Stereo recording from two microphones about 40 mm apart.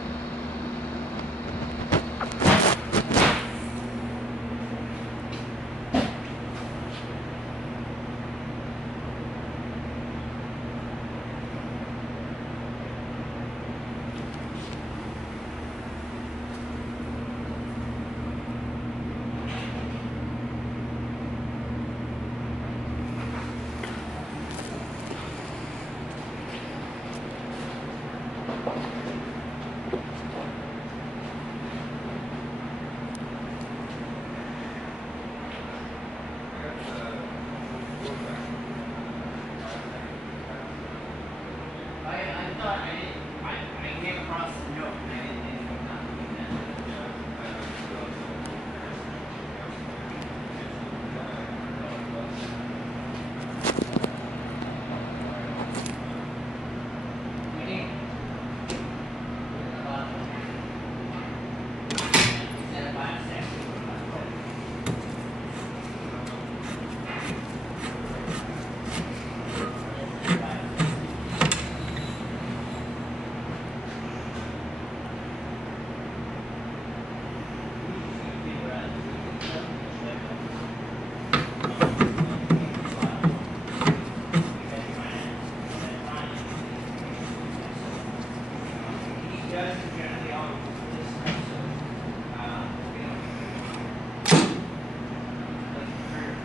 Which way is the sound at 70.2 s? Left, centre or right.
Right.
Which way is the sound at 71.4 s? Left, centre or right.
Centre.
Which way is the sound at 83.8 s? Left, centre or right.
Right.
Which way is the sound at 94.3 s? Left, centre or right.
Right.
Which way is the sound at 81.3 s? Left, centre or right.
Right.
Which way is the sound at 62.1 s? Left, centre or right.
Right.